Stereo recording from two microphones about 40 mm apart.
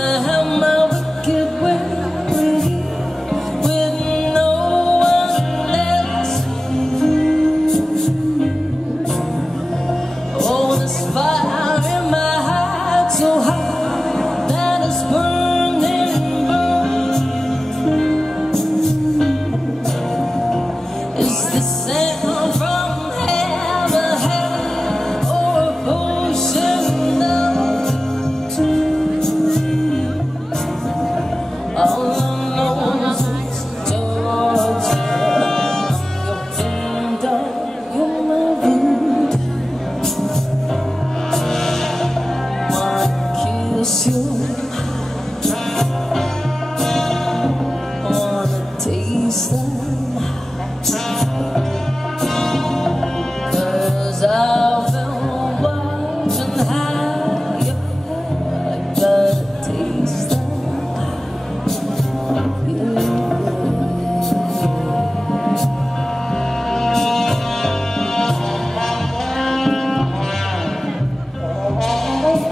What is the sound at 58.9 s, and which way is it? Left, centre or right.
Music, centre.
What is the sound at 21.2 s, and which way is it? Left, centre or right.
Music, centre.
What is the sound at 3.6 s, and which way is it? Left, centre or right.
Music, centre.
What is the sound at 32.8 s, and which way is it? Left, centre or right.
Music, centre.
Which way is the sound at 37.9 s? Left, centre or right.
Centre.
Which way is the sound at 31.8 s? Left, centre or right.
Centre.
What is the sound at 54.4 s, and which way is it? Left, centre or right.
Music, centre.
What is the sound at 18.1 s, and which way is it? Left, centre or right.
Music, centre.